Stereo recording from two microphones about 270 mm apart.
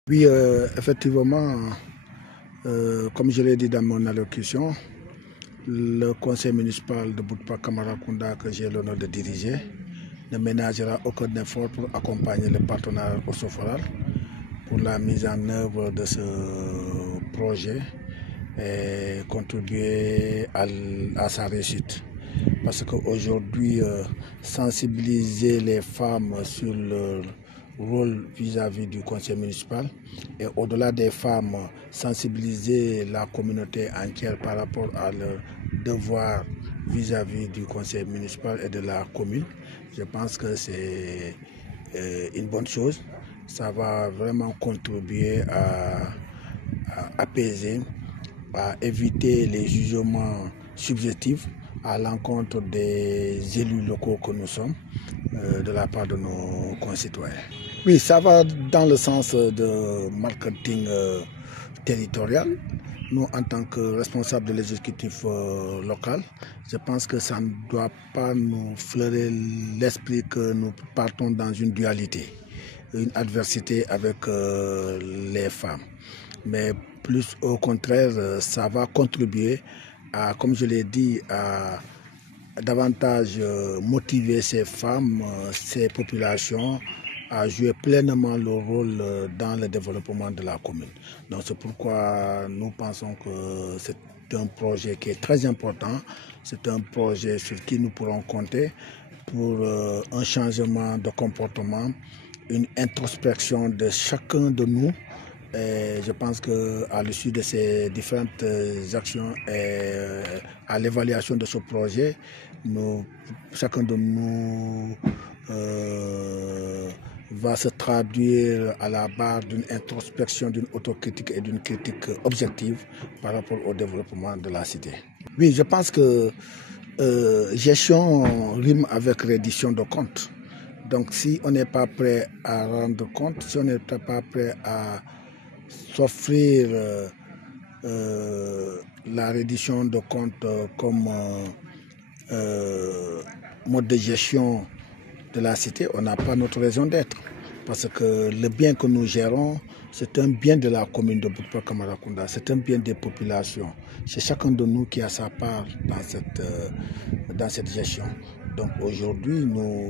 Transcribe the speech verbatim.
Oui, euh, effectivement, euh, comme je l'ai dit dans mon allocution, le conseil municipal de Boutpa Camaracounda que j'ai l'honneur de diriger ne ménagera aucun effort pour accompagner le partenaire Osoforal pour la mise en œuvre de ce projet et contribuer à, à sa réussite. Parce qu'aujourd'hui, euh, sensibiliser les femmes sur leur rôle vis-à-vis du conseil municipal et au-delà des femmes, sensibiliser la communauté entière par rapport à leur devoir vis-à-vis du conseil municipal et de la commune. Je pense que c'est euh, une bonne chose. Ça va vraiment contribuer à, à apaiser, à éviter les jugements subjectifs à l'encontre des élus locaux que nous sommes euh, de la part de nos concitoyens. Oui, ça va dans le sens de marketing euh, territorial. Nous, en tant que responsables de l'exécutif euh, local, je pense que ça ne doit pas nous fleurer l'esprit que nous partons dans une dualité, une adversité avec euh, les femmes. Mais plus au contraire, ça va contribuer à, comme je l'ai dit, à davantage motiver ces femmes, ces populations à jouer pleinement leur rôle dans le développement de la commune. Donc c'est pourquoi nous pensons que c'est un projet qui est très important, c'est un projet sur qui nous pourrons compter pour un changement de comportement, une introspection de chacun de nous. Et je pense qu'à l'issue de ces différentes actions et à l'évaluation de ce projet, nous, chacun de nous euh, va se traduire à la barre d'une introspection, d'une autocritique et d'une critique objective par rapport au développement de la cité. Oui, je pense que euh, gestion rime avec reddition de comptes. Donc si on n'est pas prêt à rendre compte, si on n'est pas prêt à s'offrir euh, euh, la reddition de comptes comme euh, euh, mode de gestion de la cité, on n'a pas notre raison d'être. Parce que le bien que nous gérons, c'est un bien de la commune de Boutpa Camaracounda, c'est un bien des populations. C'est chacun de nous qui a sa part dans cette, euh, dans cette gestion. Donc aujourd'hui, nous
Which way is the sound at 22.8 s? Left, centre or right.
Left.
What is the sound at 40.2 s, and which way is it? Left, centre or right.
Speech, left.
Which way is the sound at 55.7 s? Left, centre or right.
Left.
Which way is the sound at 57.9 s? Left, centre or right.
Left.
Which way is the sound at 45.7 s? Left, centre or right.
Left.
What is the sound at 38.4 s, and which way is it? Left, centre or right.
Speech, left.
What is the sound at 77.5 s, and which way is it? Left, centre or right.
A man's voice, left.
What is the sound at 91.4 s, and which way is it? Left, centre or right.
Speech, left.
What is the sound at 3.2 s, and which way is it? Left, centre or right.
Speech, left.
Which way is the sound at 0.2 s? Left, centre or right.
Left.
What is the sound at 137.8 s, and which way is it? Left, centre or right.
Speech, left.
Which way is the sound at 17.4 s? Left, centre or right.
Left.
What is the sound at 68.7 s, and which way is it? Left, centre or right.
A man's voice, left.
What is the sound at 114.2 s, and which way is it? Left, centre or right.
Guitar, left.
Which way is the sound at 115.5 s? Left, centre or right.
Left.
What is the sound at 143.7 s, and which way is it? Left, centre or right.
Speech, left.